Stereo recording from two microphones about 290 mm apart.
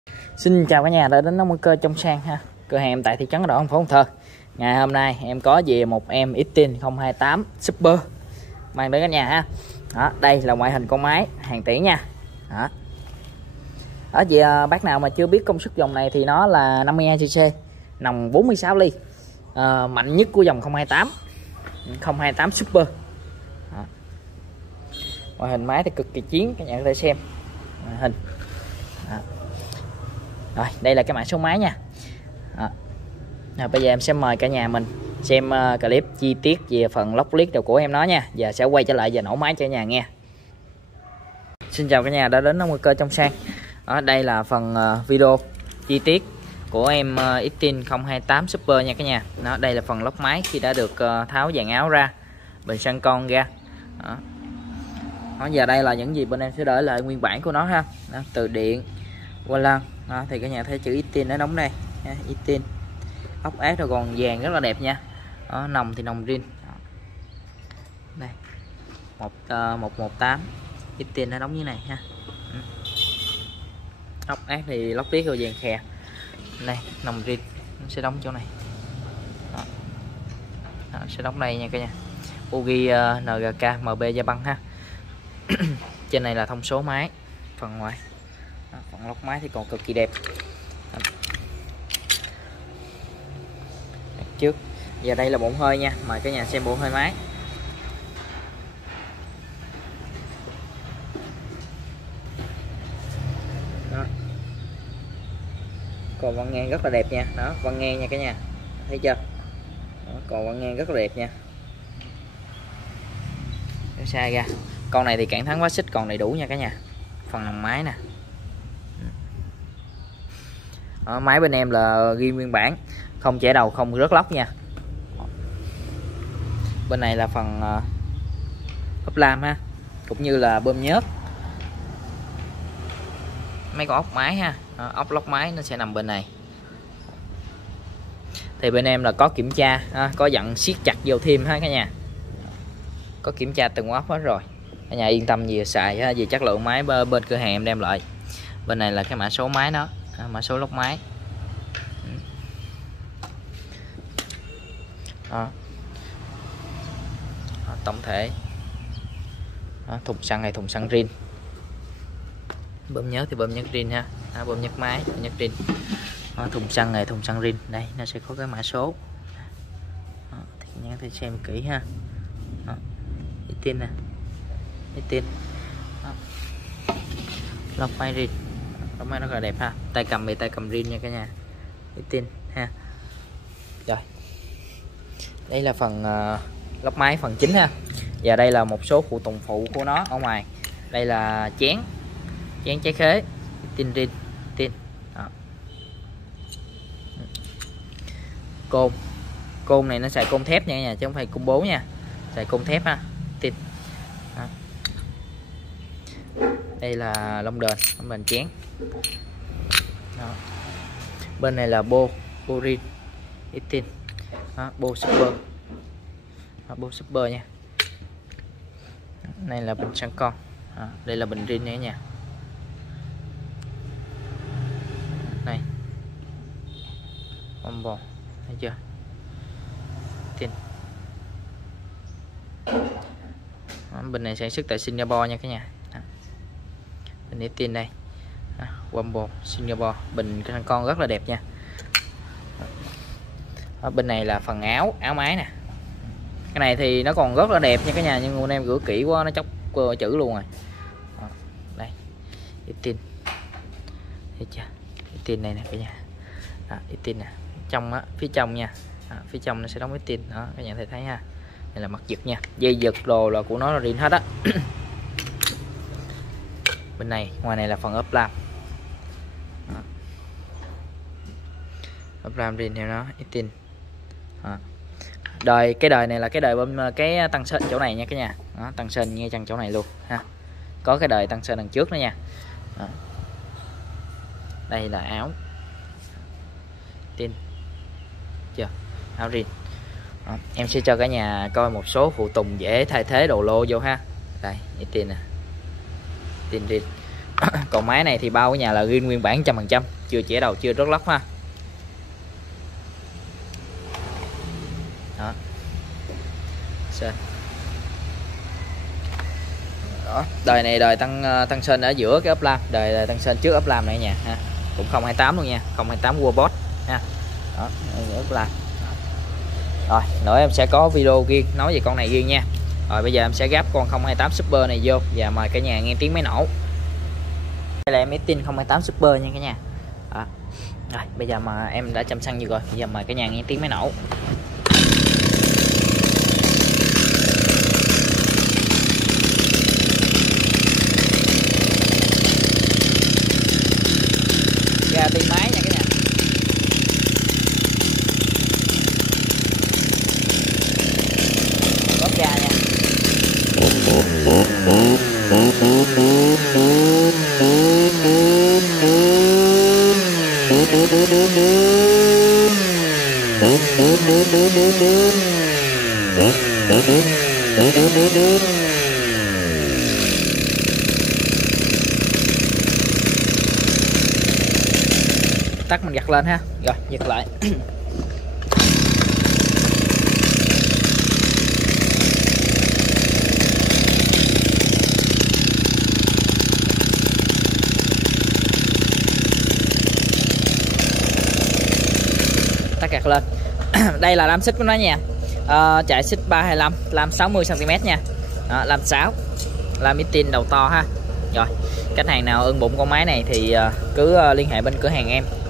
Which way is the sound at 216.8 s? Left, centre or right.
Centre.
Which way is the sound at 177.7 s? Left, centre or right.
Centre.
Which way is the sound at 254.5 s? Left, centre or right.
Centre.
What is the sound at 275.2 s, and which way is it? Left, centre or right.
Speech, centre.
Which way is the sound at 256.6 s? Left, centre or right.
Centre.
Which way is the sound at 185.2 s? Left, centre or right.
Centre.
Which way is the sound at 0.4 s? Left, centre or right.
Centre.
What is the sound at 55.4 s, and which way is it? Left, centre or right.
Speech, centre.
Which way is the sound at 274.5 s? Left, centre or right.
Centre.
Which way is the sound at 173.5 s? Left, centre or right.
Centre.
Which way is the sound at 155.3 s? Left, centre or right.
Centre.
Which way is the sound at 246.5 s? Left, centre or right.
Centre.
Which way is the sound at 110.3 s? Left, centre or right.
Centre.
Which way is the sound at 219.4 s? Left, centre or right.
Centre.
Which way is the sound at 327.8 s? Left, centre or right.
Centre.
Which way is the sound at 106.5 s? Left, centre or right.
Centre.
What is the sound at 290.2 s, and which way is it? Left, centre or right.
Speech, centre.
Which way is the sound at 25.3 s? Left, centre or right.
Centre.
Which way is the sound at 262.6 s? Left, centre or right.
Centre.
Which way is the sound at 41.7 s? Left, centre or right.
Centre.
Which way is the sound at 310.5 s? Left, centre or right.
Centre.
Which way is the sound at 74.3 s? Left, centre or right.
Centre.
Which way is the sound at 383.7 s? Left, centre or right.
Left.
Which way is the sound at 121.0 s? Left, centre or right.
Centre.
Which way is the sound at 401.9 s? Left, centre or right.
Centre.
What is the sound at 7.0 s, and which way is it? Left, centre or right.
Speech, centre.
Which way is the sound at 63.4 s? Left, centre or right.
Centre.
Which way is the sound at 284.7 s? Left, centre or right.
Centre.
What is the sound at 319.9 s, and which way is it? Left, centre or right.
Speech, centre.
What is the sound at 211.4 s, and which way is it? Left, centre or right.
Speech, centre.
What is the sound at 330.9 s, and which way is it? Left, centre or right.
Speech, centre.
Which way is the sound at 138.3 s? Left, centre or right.
Centre.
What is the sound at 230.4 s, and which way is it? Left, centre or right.
Speech, centre.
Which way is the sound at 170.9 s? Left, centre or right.
Centre.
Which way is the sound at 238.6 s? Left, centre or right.
Centre.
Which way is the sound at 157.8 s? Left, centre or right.
Centre.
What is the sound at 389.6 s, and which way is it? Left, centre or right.
Chainsaw, centre.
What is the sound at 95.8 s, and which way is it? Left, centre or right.
Speech, centre.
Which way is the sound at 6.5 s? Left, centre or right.
Left.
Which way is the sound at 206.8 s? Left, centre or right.
Centre.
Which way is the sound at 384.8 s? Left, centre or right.
Centre.